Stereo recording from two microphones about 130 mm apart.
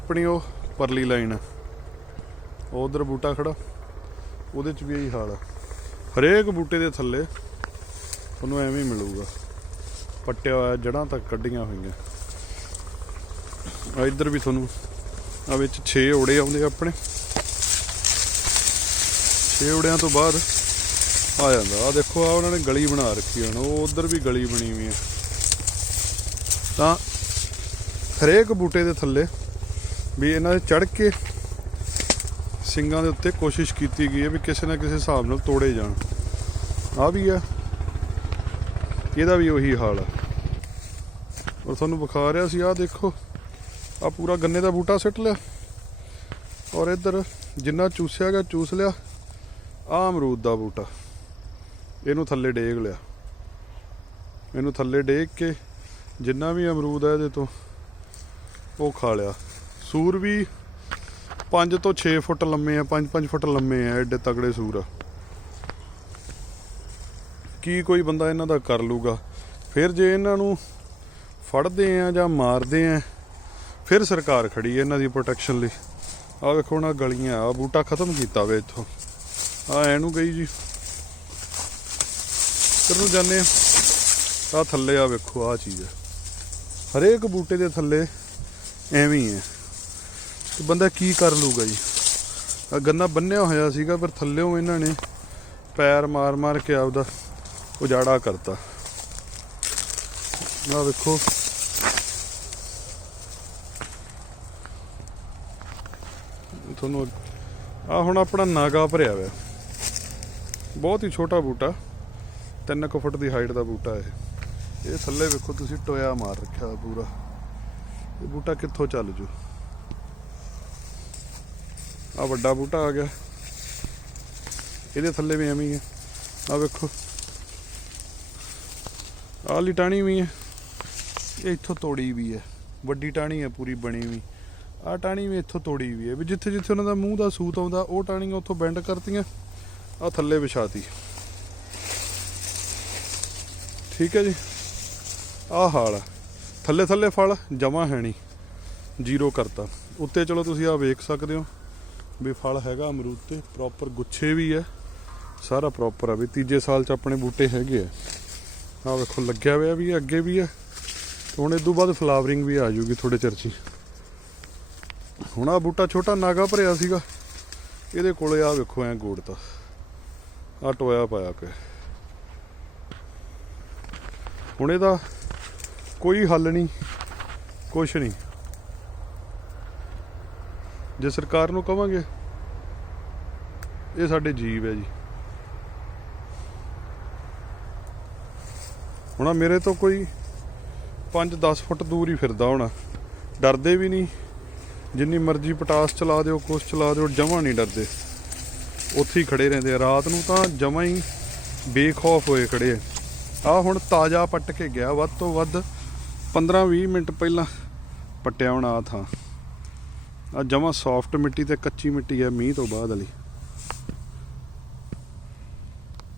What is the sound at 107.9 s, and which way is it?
Speech, 10° left (ahead or behind).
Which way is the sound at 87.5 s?
15° right (ahead or behind).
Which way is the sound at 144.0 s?
10° right (ahead or behind).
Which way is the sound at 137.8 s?
30° left (ahead or behind).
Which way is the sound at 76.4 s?
5° left (ahead or behind).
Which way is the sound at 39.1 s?
Centre (ahead or behind).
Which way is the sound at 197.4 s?
10° left (ahead or behind).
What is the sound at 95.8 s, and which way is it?
Speech, 10° right (ahead or behind).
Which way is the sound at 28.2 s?
25° right (ahead or behind).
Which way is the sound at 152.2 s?
30° left (ahead or behind).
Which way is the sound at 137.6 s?
5° left (ahead or behind).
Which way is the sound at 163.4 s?
35° right (ahead or behind).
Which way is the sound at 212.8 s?
25° left (ahead or behind).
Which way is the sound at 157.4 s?
30° right (ahead or behind).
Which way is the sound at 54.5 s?
5° left (ahead or behind).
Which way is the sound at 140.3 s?
5° left (ahead or behind).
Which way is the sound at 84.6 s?
5° right (ahead or behind).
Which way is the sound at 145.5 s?
15° right (ahead or behind).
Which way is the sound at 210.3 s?
5° left (ahead or behind).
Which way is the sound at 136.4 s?
Centre (ahead or behind).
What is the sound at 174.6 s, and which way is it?
Speech, 15° right (ahead or behind).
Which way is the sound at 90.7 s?
15° right (ahead or behind).